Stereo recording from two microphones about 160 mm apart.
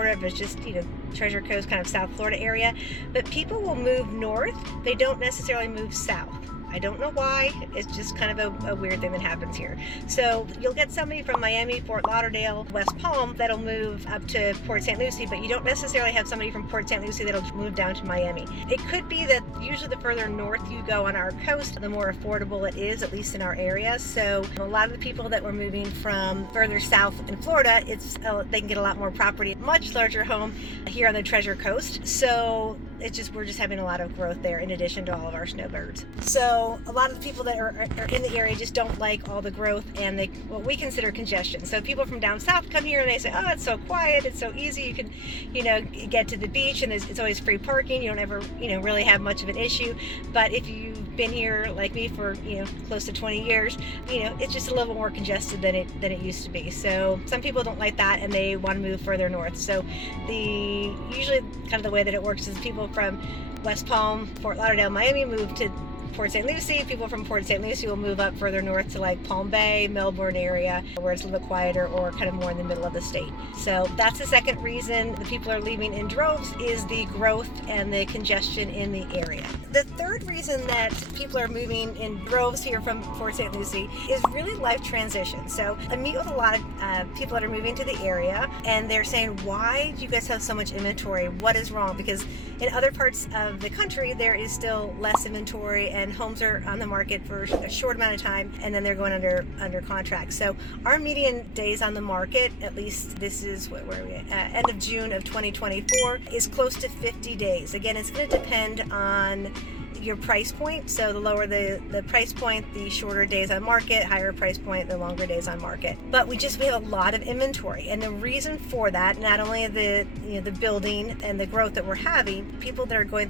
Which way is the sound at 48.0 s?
35° left (ahead or behind).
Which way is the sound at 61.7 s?
35° left (ahead or behind).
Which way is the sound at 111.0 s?
30° left (ahead or behind).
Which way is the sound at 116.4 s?
35° left (ahead or behind).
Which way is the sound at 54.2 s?
35° left (ahead or behind).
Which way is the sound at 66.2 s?
35° left (ahead or behind).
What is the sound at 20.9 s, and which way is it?
A woman's voice, 35° left (ahead or behind).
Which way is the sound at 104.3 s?
30° left (ahead or behind).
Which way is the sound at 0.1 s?
40° left (ahead or behind).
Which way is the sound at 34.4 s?
30° left (ahead or behind).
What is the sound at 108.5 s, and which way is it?
Speech, 30° left (ahead or behind).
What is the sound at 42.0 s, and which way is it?
Speech, 35° left (ahead or behind).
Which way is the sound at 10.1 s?
35° left (ahead or behind).